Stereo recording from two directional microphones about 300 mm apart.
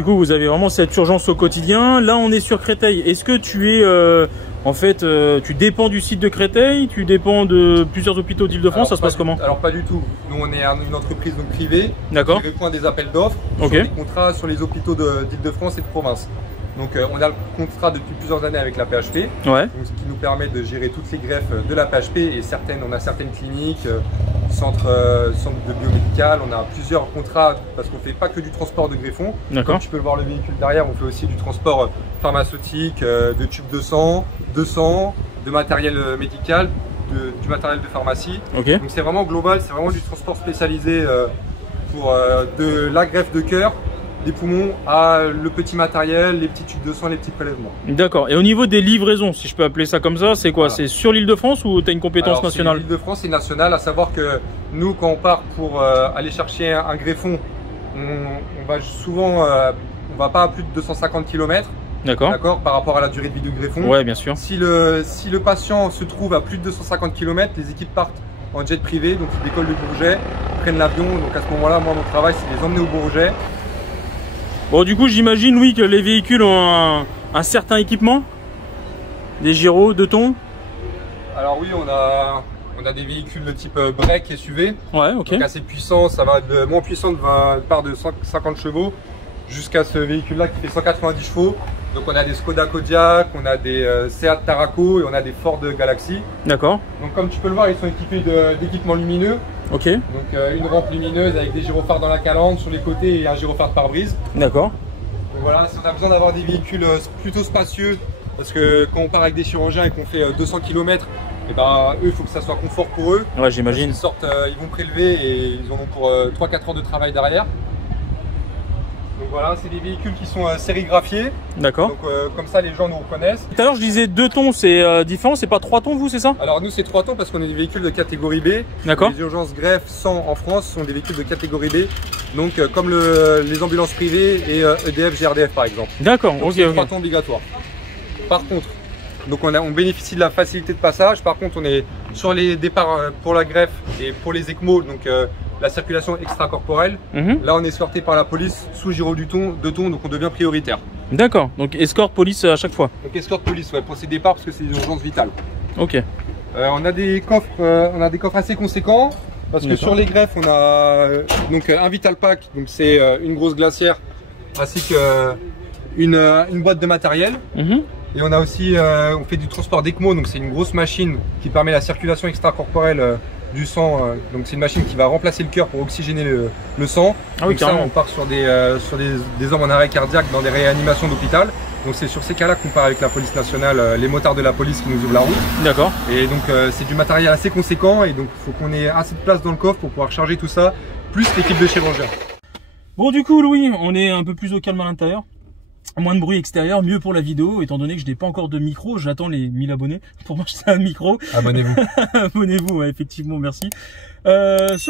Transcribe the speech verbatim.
Du coup, vous avez vraiment cette urgence au quotidien. Là, on est sur Créteil. Est-ce que tu es, euh, en fait, euh, tu dépends du site de Créteil? Tu dépends de plusieurs hôpitaux d'Île-de-France? Ça se passe comment? Alors, pas du tout. Nous, on est une entreprise donc privée. D'accord. Qui répond des appels d'offres okay. sur des contrats sur les hôpitaux d'Île-de-France et de province. Donc, euh, on a le contrat depuis plusieurs années avec la P H P, ouais. donc, ce qui nous permet de gérer toutes les greffes de la P H P et certaines, on a certaines cliniques, euh, centres euh, centre de biomédical, on a plusieurs contrats parce qu'on ne fait pas que du transport de greffons. Comme tu peux le voir le véhicule derrière, on fait aussi du transport pharmaceutique, euh, de tubes de sang, de sang, de matériel médical, de, du matériel de pharmacie. Okay. Donc c'est vraiment global, c'est vraiment du transport spécialisé euh, pour euh, de la greffe de cœur, des poumons à le petit matériel, les petits tubes de sang, les petits prélèvements. D'accord. Et au niveau des livraisons, si je peux appeler ça comme ça, c'est quoi? Voilà. C'est sur l'Île-de-France ou tu as une compétence Alors, nationale? L'Île-de-France, c'est national, à savoir que nous, quand on part pour euh, aller chercher un, un greffon, on, on va souvent, euh, on va pas à plus de deux cent cinquante kilomètres. D'accord. D'accord, par rapport à la durée de vie du greffon. Ouais, bien sûr. Si le, si le patient se trouve à plus de deux cent cinquante kilomètres, les équipes partent en jet privé, donc ils décollent du Bourget, prennent l'avion. Donc à ce moment-là, moi, mon travail, c'est de les emmener au Bourget. Bon, du coup, j'imagine, oui, que les véhicules ont un, un certain équipement, des gyros, deux tons. Alors oui, on a, on a des véhicules de type break S U V, ouais, ok. Donc assez puissant, ça va de moins puissant de vingt, part de cent cinquante chevaux jusqu'à ce véhicule-là qui fait cent quatre-vingt-dix chevaux. Donc on a des Skoda Kodiaq, on a des euh, Seat Tarraco et on a des Ford Galaxy. D'accord. Donc comme tu peux le voir, ils sont équipés d'équipements lumineux. Ok. Donc euh, une rampe lumineuse avec des gyrophares dans la calandre sur les côtés et un gyrophare de pare-brise. D'accord. Donc voilà, si on a besoin d'avoir des véhicules plutôt spacieux, parce que quand on part avec des chirurgiens et qu'on fait deux cents kilomètres, et ben eux, il faut que ça soit confort pour eux. Ouais, j'imagine. Ils sortent, euh, ils vont prélever et ils en ont pour euh, trois quatre heures de travail derrière. Donc voilà, c'est des véhicules qui sont euh, sérigraphiés. D'accord. Donc euh, comme ça, les gens nous reconnaissent. Tout à l'heure, je disais deux tons, c'est euh, différent, c'est pas trois tons, vous, c'est ça? Alors nous, c'est trois tons parce qu'on est des véhicules de catégorie B. D'accord. Les urgences greffe sang en France sont des véhicules de catégorie B. Donc euh, comme le, les ambulances privées et euh, E D F, G R D F par exemple. D'accord. Ok. C'est trois tons obligatoires. Par contre, donc on, a, on bénéficie de la facilité de passage. Par contre, on est sur les départs euh, pour la greffe et pour les ECMO. Donc euh, la circulation extracorporelle. Mmh. Là, on est escorté par la police sous gyro du ton, de ton, donc on devient prioritaire. D'accord. Donc escorte police à chaque fois. Donc escorte police, ouais, pour ces départs parce que c'est des urgences vitales. Ok. Euh, on a des coffres, euh, on a des coffres assez conséquents parce que sur les greffes, on a euh, donc un Vital Pack, donc c'est euh, une grosse glacière ainsi que euh, une, euh, une boîte de matériel. Mmh. Et on a aussi, euh, on fait du transport d'ECMO, donc c'est une grosse machine qui permet la circulation extracorporelle. Euh, du sang, euh, donc c'est une machine qui va remplacer le cœur pour oxygéner le, le sang. Ah oui, donc ça, on part sur des euh, sur des, des hommes en arrêt cardiaque dans des réanimations d'hôpital. Donc c'est sur ces cas-là qu'on part avec la police nationale, euh, les motards de la police qui nous ouvrent la route. D'accord. Et donc euh, c'est du matériel assez conséquent et donc il faut qu'on ait assez de place dans le coffre pour pouvoir charger tout ça, plus l'équipe de chirurgiens. Bon, du coup, Louis, on est un peu plus au calme à l'intérieur. Moins de bruit extérieur, mieux pour la vidéo, étant donné que je n'ai pas encore de micro, j'attends les mille abonnés pour m'acheter un micro. Abonnez-vous. Abonnez-vous, ouais, effectivement, merci. Euh,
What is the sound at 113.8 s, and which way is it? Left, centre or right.
Speech, centre.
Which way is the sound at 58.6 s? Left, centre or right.
Centre.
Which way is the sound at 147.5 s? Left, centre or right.
Centre.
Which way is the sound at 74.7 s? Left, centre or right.
Centre.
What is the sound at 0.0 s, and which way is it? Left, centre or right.
Speech, centre.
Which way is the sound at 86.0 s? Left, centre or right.
Centre.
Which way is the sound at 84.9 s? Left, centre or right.
Centre.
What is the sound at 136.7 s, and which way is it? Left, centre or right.
Speech, centre.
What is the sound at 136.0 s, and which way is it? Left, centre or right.
Speech, centre.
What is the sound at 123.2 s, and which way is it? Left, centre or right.
Speech, centre.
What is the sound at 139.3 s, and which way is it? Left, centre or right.
A man's voice, centre.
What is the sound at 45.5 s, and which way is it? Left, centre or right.
Speech, centre.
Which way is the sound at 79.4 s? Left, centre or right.
Centre.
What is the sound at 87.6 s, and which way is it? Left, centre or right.
A man's voice, centre.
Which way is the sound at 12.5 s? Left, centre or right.
Centre.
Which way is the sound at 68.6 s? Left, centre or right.
Centre.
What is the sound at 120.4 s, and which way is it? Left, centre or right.
Speech, centre.